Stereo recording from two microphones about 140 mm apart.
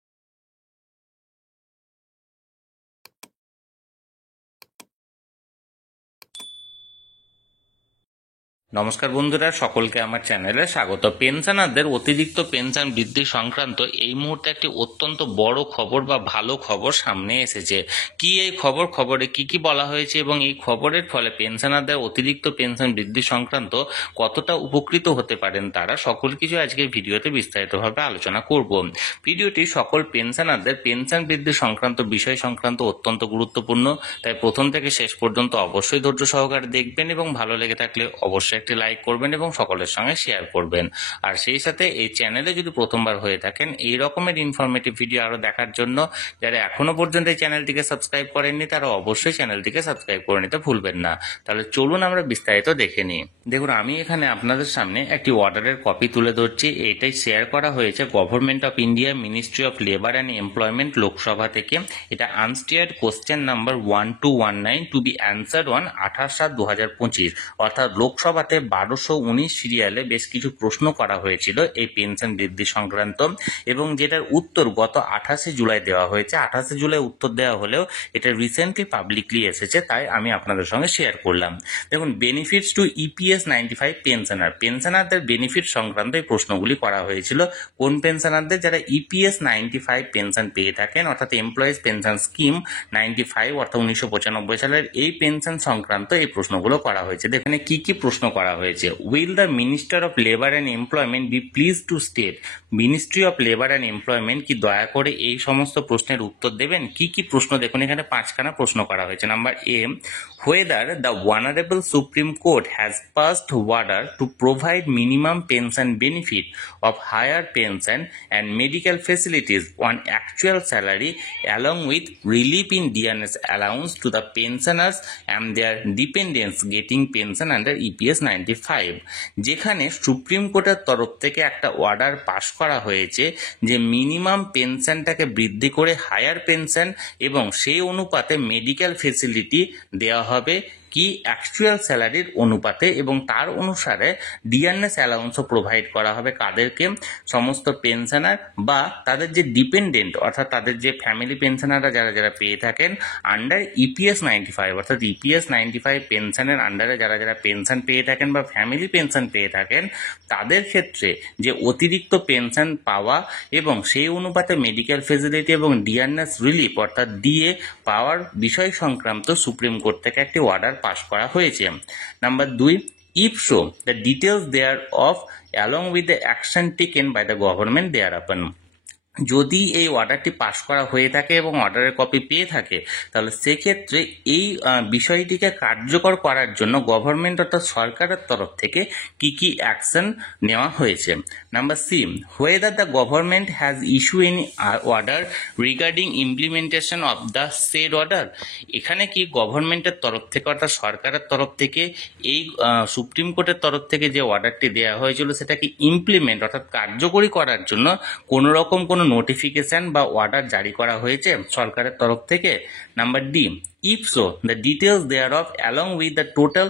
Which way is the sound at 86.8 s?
35° left (ahead or behind).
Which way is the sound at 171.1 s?
35° left (ahead or behind).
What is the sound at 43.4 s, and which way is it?
Speech, 25° left (ahead or behind).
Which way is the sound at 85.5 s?
15° left (ahead or behind).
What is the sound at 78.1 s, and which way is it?
Speech, 45° left (ahead or behind).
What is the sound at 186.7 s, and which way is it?
Speech, 25° left (ahead or behind).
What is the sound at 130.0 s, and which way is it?
Speech, 25° left (ahead or behind).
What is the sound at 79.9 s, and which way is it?
Speech, 15° left (ahead or behind).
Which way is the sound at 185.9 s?
15° left (ahead or behind).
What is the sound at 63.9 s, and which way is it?
Speech, 45° left (ahead or behind).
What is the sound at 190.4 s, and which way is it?
Speech, 35° left (ahead or behind).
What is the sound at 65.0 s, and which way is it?
Speech, 35° left (ahead or behind).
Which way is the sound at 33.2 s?
35° left (ahead or behind).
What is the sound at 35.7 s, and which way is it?
A man's voice, 30° left (ahead or behind).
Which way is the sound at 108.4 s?
20° left (ahead or behind).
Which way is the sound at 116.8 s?
25° left (ahead or behind).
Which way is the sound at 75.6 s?
25° left (ahead or behind).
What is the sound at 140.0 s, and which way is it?
Speech, 35° left (ahead or behind).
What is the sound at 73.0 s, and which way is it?
Speech, 35° left (ahead or behind).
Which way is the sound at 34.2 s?
20° left (ahead or behind).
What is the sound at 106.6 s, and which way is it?
Speech, 20° left (ahead or behind).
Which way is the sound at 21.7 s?
15° left (ahead or behind).